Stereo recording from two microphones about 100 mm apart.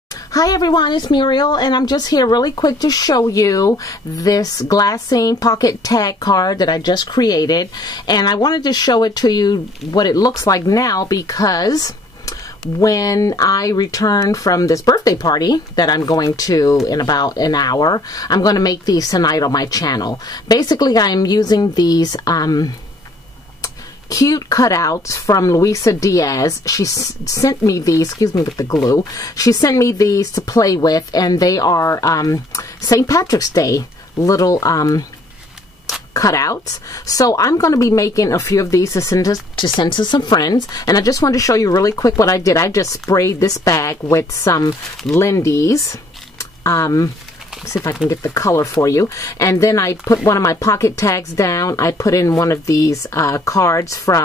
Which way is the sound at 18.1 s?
40° left (ahead or behind).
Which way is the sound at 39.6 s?
50° left (ahead or behind).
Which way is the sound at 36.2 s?
35° left (ahead or behind).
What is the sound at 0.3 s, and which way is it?
Speech, 40° left (ahead or behind).